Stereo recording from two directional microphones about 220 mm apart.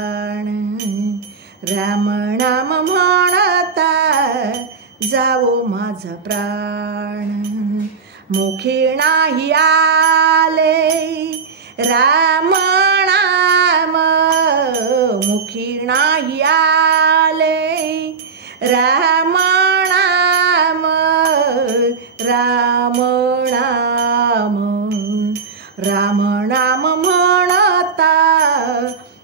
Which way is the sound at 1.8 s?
50° right (ahead or behind).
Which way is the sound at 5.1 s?
50° right (ahead or behind).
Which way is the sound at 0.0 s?
50° right (ahead or behind).